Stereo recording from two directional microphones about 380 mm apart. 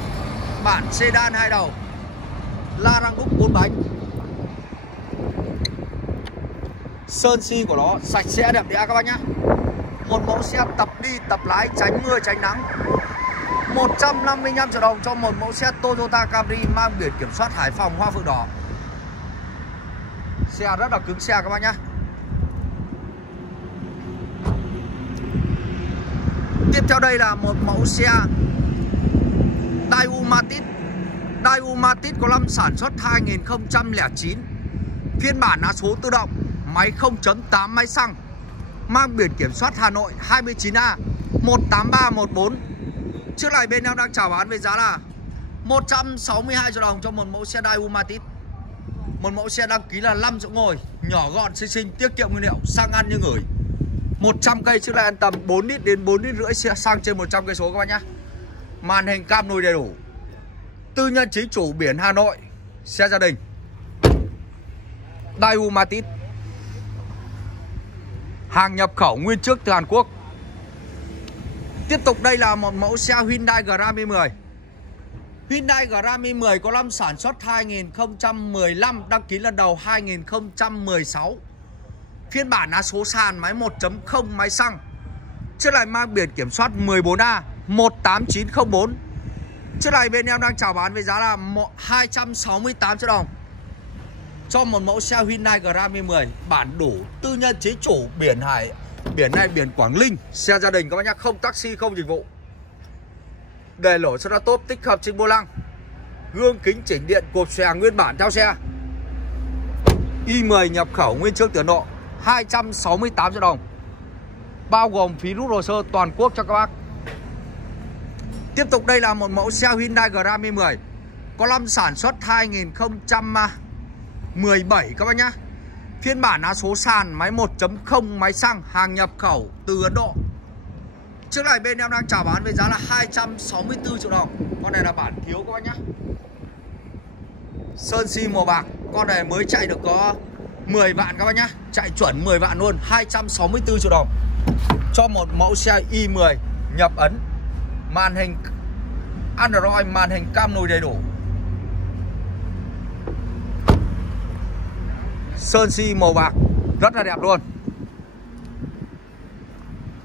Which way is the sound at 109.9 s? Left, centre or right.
Centre.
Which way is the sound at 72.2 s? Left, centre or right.
Centre.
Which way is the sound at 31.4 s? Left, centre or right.
Centre.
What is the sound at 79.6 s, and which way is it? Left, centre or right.
Speech, left.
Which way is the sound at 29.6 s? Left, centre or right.
Left.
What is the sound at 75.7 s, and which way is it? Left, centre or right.
Speech, left.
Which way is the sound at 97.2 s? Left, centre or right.
Centre.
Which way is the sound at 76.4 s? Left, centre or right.
Centre.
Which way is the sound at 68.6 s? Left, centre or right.
Centre.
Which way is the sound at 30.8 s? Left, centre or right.
Left.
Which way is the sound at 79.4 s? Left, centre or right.
Centre.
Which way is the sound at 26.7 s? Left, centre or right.
Centre.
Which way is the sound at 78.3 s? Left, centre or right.
Left.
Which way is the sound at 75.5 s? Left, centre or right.
Centre.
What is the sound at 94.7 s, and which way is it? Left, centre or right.
A man's voice, centre.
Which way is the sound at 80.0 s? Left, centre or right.
Centre.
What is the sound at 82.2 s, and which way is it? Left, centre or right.
Speech, centre.